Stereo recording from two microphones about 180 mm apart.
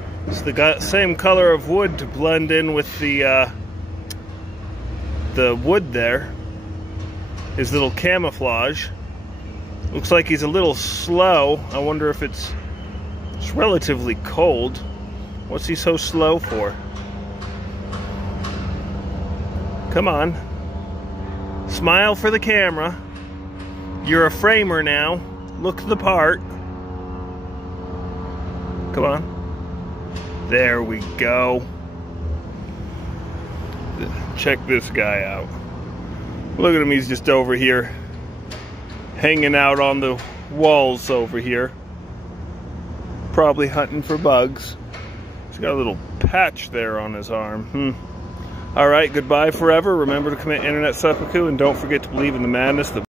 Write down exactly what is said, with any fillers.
It's the same color of wood to blend in with the uh, the wood there. His little camouflage. Looks like he's a little slow. I wonder if it's it's relatively cold. What's he so slow for? Come on. Smile for the camera. You're a framer now. Look the part. Come on. There we go. Check this guy out. Look at him, he's just over here hanging out on the walls over here. Probably hunting for bugs. He's got a little patch there on his arm. Hmm. Alright, goodbye forever. Remember to commit internet seppuku and don't forget to believe in the madness that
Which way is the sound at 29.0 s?
15° left (ahead or behind).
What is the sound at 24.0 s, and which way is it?
Speech, 20° left (ahead or behind).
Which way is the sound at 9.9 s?
15° left (ahead or behind).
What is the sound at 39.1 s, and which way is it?
Speech, centre (ahead or behind).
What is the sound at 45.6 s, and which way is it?
Speech, 10° left (ahead or behind).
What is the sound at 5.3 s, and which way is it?
Speech, 15° left (ahead or behind).